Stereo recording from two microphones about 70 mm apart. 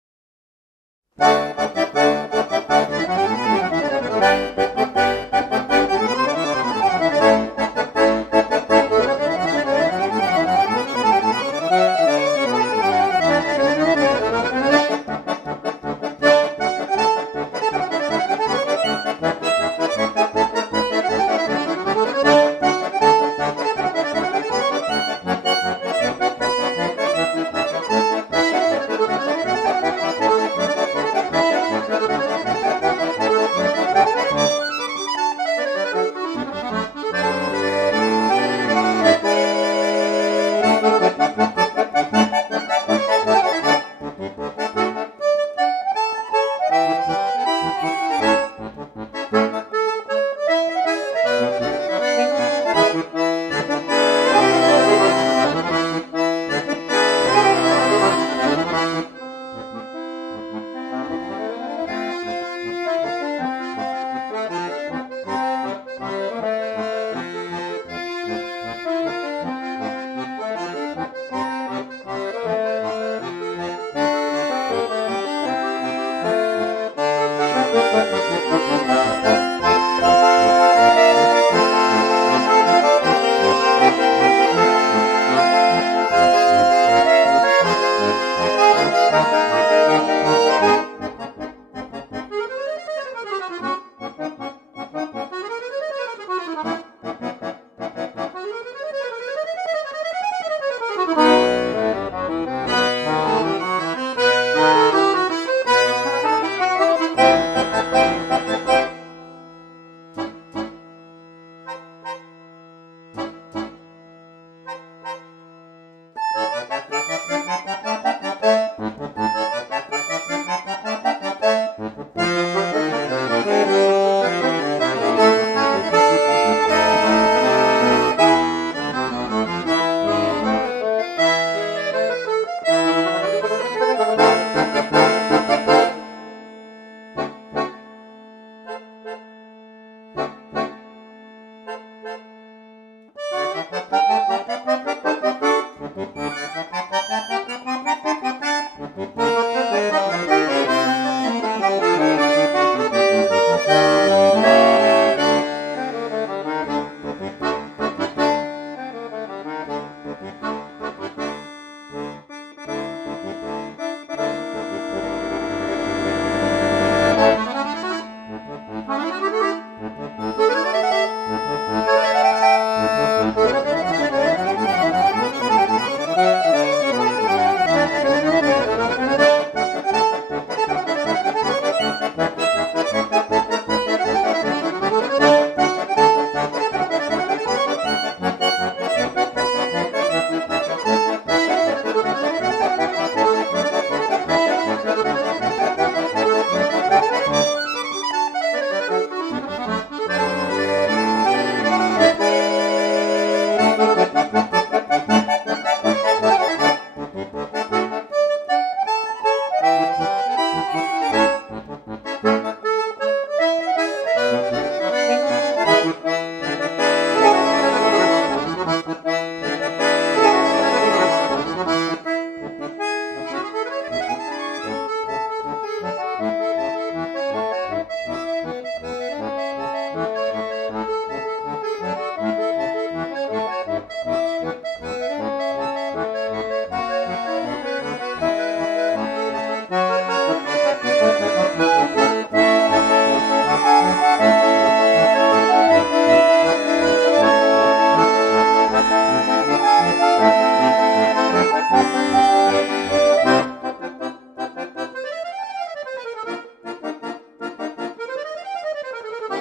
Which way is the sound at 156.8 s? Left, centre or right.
Left.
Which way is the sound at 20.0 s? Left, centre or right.
Left.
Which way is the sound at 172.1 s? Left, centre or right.
Centre.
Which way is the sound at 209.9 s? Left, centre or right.
Left.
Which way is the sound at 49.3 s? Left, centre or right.
Left.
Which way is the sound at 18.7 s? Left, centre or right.
Left.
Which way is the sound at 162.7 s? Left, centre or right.
Left.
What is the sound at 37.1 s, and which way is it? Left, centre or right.
Accordion, left.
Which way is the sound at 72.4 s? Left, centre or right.
Left.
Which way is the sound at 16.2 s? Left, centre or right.
Left.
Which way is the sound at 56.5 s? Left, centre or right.
Left.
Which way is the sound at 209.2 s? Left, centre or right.
Left.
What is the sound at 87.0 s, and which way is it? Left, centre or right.
Accordion, left.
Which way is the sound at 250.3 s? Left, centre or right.
Left.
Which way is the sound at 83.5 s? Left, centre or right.
Left.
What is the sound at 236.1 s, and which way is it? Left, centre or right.
Accordion, left.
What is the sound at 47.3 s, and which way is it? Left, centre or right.
Accordion, left.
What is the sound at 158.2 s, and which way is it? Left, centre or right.
Accordion, left.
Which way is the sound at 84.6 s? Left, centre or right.
Left.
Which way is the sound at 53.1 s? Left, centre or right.
Centre.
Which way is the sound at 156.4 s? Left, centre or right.
Left.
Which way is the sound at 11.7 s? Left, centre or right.
Left.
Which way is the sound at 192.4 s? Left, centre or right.
Left.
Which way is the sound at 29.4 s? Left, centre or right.
Left.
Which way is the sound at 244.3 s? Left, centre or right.
Left.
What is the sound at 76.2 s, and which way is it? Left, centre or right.
Accordion, left.